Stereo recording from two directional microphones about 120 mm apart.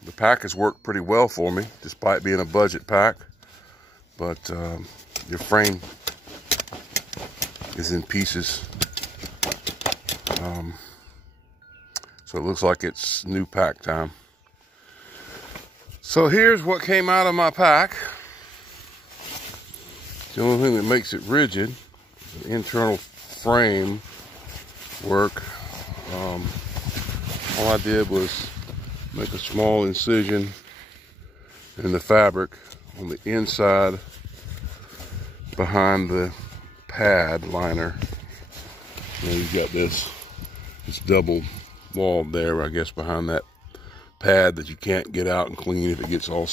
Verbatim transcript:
the pack has worked pretty well for me, despite being a budget pack. But um, your frame is in pieces. Um, so it looks like it's new pack time. So here's what came out of my pack. The only thing that makes it rigid, the internal frame work. Um, all I did was make a small incision in the fabric on the inside behind the pad liner. Now you've got this, it's double walled there, I guess, behind that pad that you can't get out and clean if it gets all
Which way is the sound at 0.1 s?
10° left (ahead or behind).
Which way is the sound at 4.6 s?
20° left (ahead or behind).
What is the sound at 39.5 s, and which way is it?
Speech, 90° left.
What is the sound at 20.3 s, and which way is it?
Speech, 35° left (ahead or behind).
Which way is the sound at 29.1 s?
10° left (ahead or behind).